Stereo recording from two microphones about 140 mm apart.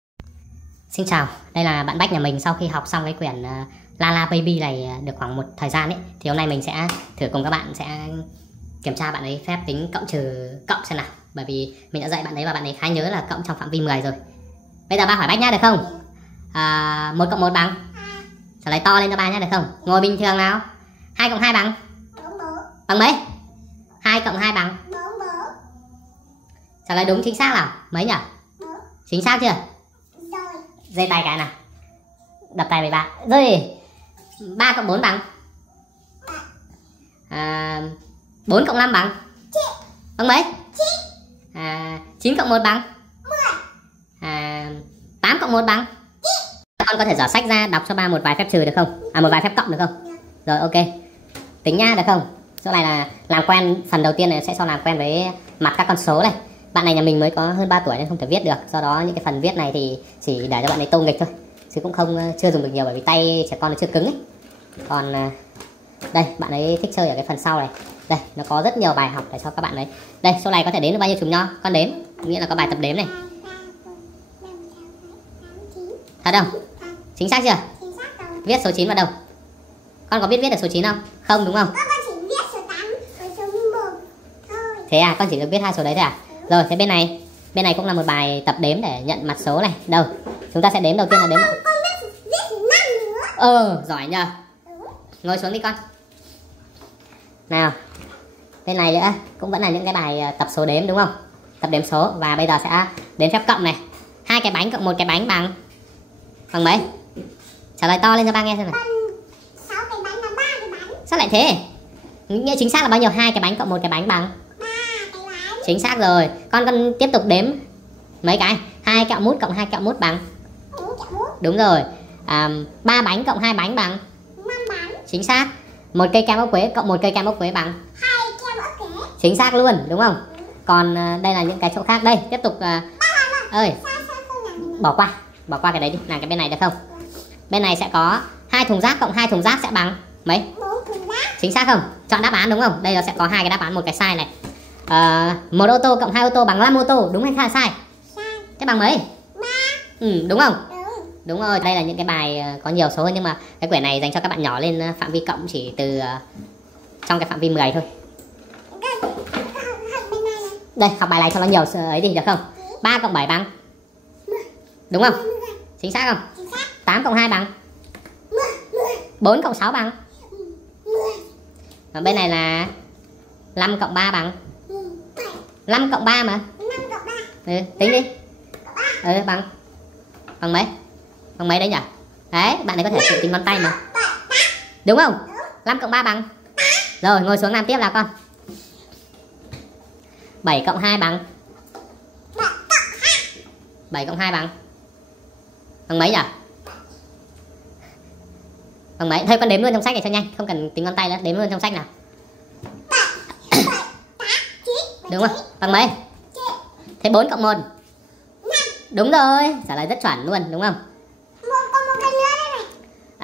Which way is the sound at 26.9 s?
Centre (ahead or behind).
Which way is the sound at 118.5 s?
5° left (ahead or behind).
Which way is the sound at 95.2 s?
Centre (ahead or behind).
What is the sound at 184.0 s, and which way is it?
Baby laughter, 5° left (ahead or behind).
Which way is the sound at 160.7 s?
25° left (ahead or behind).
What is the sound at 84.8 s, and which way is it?
A woman's voice, 10° left (ahead or behind).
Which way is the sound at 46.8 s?
5° left (ahead or behind).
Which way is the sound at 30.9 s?
15° right (ahead or behind).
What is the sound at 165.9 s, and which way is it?
A child's voice, centre (ahead or behind).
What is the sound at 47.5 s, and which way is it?
A woman's voice, 5° left (ahead or behind).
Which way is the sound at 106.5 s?
5° right (ahead or behind).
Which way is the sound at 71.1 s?
Centre (ahead or behind).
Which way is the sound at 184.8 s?
5° right (ahead or behind).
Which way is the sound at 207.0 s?
5° right (ahead or behind).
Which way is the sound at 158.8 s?
Centre (ahead or behind).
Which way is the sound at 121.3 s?
Centre (ahead or behind).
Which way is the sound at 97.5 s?
20° left (ahead or behind).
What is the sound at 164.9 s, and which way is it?
A woman's voice, centre (ahead or behind).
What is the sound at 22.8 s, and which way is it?
A woman's voice, centre (ahead or behind).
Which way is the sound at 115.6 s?
Centre (ahead or behind).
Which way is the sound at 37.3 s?
5° left (ahead or behind).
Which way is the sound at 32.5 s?
10° right (ahead or behind).